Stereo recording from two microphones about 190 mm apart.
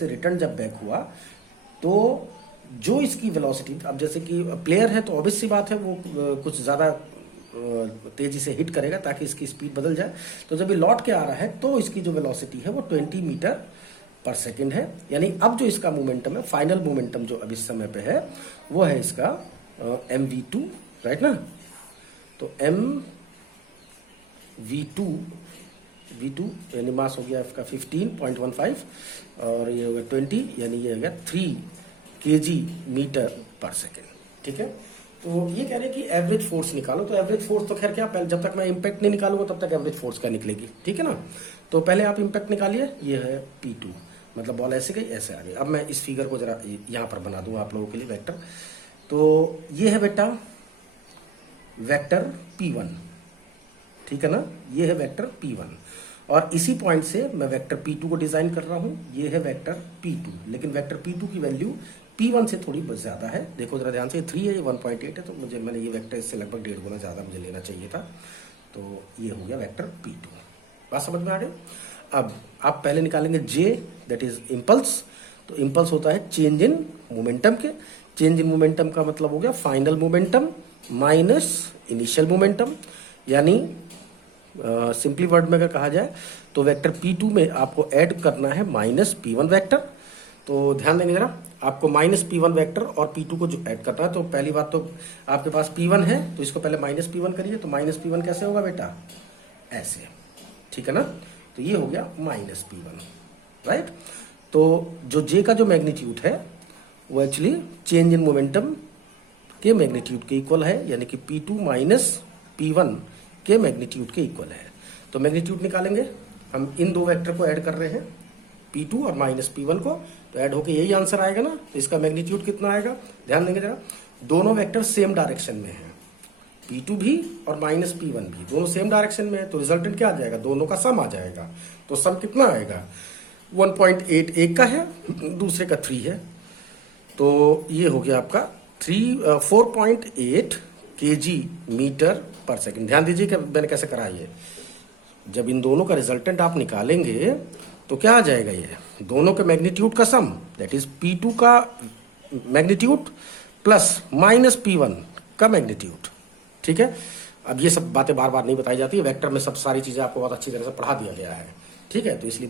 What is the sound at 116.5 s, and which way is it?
A man's voice, 55° right (ahead or behind).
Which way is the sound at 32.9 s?
60° right (ahead or behind).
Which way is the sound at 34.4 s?
45° right (ahead or behind).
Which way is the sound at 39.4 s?
25° right (ahead or behind).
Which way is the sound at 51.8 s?
55° right (ahead or behind).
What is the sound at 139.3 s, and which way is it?
A man's voice, 55° right (ahead or behind).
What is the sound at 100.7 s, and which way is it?
Speech, 55° right (ahead or behind).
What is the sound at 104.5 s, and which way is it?
Speech, 55° right (ahead or behind).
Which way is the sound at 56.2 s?
55° right (ahead or behind).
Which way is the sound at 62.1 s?
55° right (ahead or behind).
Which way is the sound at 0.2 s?
60° right (ahead or behind).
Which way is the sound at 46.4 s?
55° right (ahead or behind).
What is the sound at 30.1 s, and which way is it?
Speech, 60° right (ahead or behind).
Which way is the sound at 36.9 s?
55° right (ahead or behind).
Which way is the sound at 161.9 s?
50° right (ahead or behind).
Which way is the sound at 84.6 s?
55° right (ahead or behind).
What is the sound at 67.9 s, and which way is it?
A man's voice, 55° right (ahead or behind).